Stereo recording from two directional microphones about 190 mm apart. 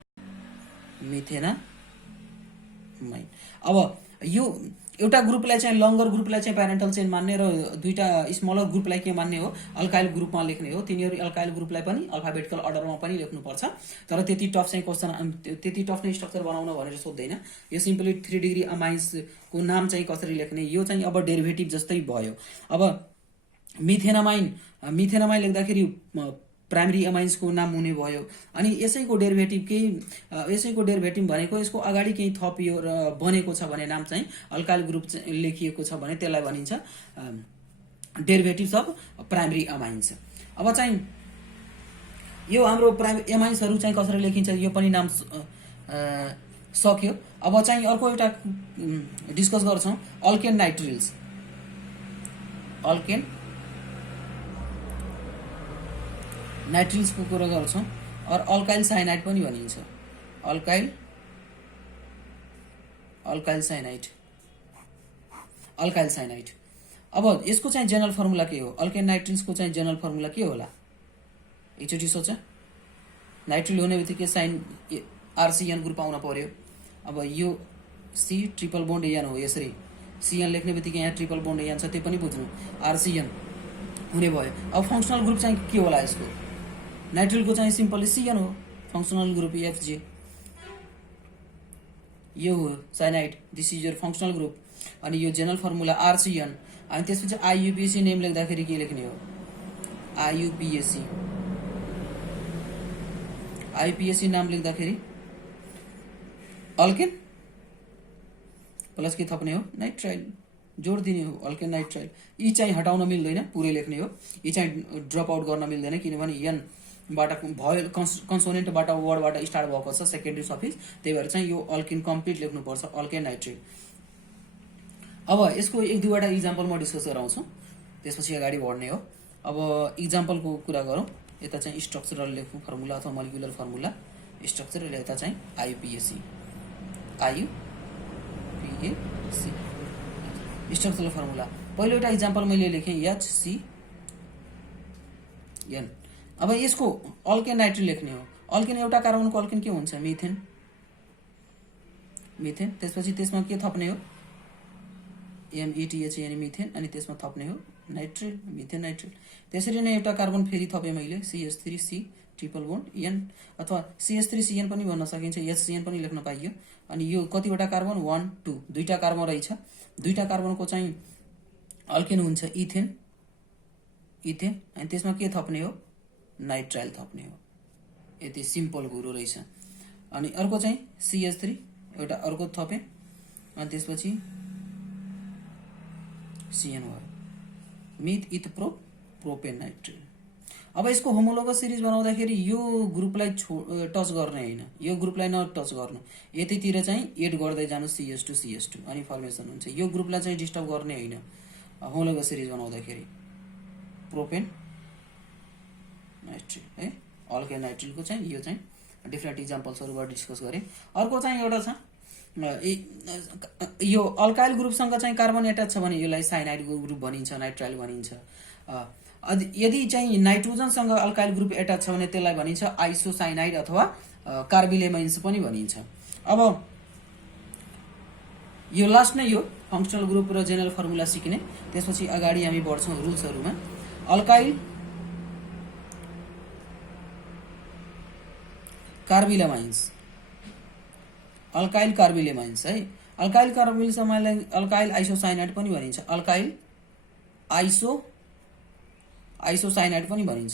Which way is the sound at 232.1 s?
35° right (ahead or behind).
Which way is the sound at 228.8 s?
35° right (ahead or behind).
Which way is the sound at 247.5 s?
35° right (ahead or behind).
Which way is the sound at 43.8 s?
40° right (ahead or behind).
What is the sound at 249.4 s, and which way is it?
Speech, 35° right (ahead or behind).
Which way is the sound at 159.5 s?
40° right (ahead or behind).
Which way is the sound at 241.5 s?
35° right (ahead or behind).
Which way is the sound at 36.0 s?
45° right (ahead or behind).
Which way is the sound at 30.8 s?
55° right (ahead or behind).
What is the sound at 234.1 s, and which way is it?
Speech, 40° right (ahead or behind).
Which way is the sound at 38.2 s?
35° right (ahead or behind).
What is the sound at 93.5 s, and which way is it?
Speech, 45° right (ahead or behind).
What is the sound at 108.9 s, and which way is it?
Speech, 45° right (ahead or behind).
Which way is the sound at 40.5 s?
55° right (ahead or behind).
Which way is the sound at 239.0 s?
35° right (ahead or behind).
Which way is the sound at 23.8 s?
40° right (ahead or behind).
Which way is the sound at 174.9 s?
45° right (ahead or behind).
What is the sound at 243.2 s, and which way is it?
Speech, 45° right (ahead or behind).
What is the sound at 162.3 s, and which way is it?
Speech, 40° right (ahead or behind).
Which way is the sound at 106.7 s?
50° right (ahead or behind).